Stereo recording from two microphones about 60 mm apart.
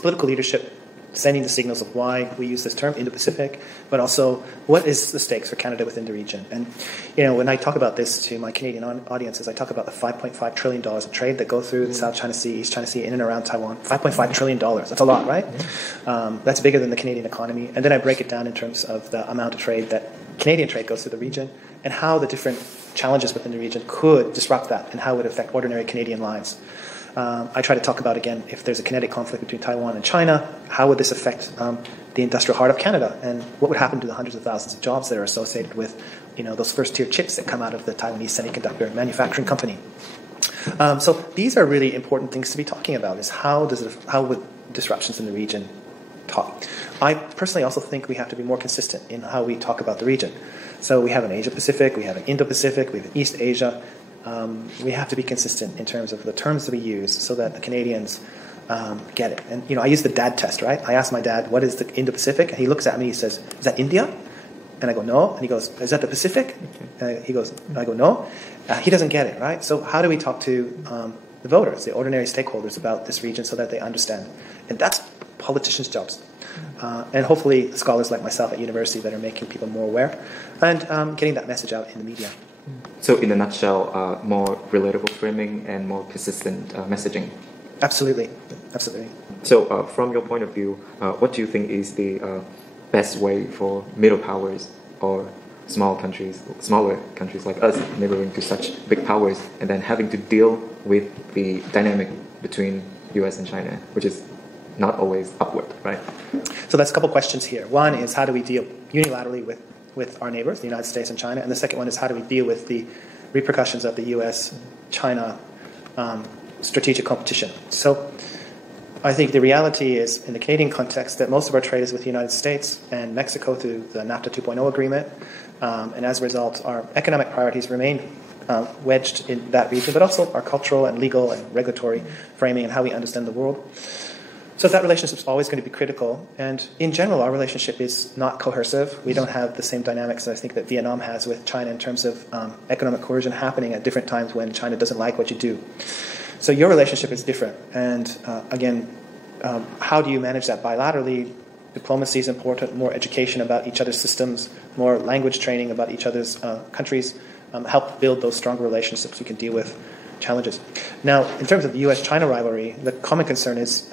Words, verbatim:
political leadership sending the signals of why we use this term, Indo-Pacific, but also what is the stakes for Canada within the region. And, you know, when I talk about this to my Canadian audiences, I talk about the five point five trillion dollars of trade that go through the South China Sea, East China Sea, in and around Taiwan. five point five trillion dollars. That's a lot, right? Um, that's bigger than the Canadian economy. And then I break it down in terms of the amount of trade that Canadian trade goes through the region and how the different challenges within the region could disrupt that and how it would affect ordinary Canadian lives. Um, I try to talk about, again, if there's a kinetic conflict between Taiwan and China, how would this affect um, the industrial heart of Canada, and what would happen to the hundreds of thousands of jobs that are associated with, you know, those first-tier chips that come out of the Taiwanese semiconductor manufacturing company. Um, so these are really important things to be talking about, is how does it, how would disruptions in the region talk? I personally also think we have to be more consistent in how we talk about the region. So we have an Asia-Pacific, we have an Indo-Pacific, we have an East Asia. Um, we have to be consistent in terms of the terms that we use so that the Canadians um, get it. And, you know, I use the dad test, right? I ask my dad, what is the Indo-Pacific? And he looks at me and he says, is that India? And I go, no. And he goes, is that the Pacific? And he goes, I go, no. Uh, he doesn't get it, right? So how do we talk to um, the voters, the ordinary stakeholders about this region so that they understand? And that's politicians' jobs. Uh, and hopefully scholars like myself at university that are making people more aware and um, getting that message out in the media. So in a nutshell, uh, more relatable framing and more persistent uh, messaging. Absolutely. Absolutely. So uh, from your point of view, uh, what do you think is the uh, best way for middle powers or small countries, smaller countries like us, neighboring to such big powers, and then having to deal with the dynamic between U S and China, which is not always upward, right? So that's a couple questions here. One is, how do we deal unilaterally with with our neighbors, the United States and China? And the second one is, how do we deal with the repercussions of the U S China um, strategic competition? So I think the reality is, in the Canadian context, that most of our trade is with the United States and Mexico through the NAFTA two point oh agreement. Um, and as a result, our economic priorities remain uh, wedged in that region, but also our cultural and legal and regulatory framing and how we understand the world. So that relationship is always going to be critical. And in general, our relationship is not cohesive. We don't have the same dynamics I think that Vietnam has with China in terms of um, economic coercion happening at different times when China doesn't like what you do. So your relationship is different. And uh, again, um, how do you manage that bilaterally? Diplomacy is important, more education about each other's systems, more language training about each other's uh, countries, um, help build those stronger relationships you can deal with challenges. Now, in terms of the U S China rivalry, the common concern is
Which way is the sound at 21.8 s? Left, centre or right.
Right.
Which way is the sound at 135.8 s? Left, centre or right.
Right.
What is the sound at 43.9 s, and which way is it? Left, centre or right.
Speech, right.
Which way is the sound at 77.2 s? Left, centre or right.
Right.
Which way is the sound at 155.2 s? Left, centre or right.
Right.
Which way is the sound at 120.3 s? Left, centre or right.
Right.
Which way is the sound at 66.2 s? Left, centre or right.
Right.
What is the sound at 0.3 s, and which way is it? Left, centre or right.
Speech, right.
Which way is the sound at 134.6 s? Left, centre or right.
Right.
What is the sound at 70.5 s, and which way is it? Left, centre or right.
A man's voice, right.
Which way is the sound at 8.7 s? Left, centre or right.
Right.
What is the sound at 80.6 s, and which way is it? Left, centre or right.
Speech, right.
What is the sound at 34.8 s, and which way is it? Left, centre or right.
Speech, right.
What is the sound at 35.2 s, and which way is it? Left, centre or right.
Speech, right.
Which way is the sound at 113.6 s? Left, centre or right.
Right.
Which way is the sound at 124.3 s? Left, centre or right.
Right.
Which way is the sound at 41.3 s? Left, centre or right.
Right.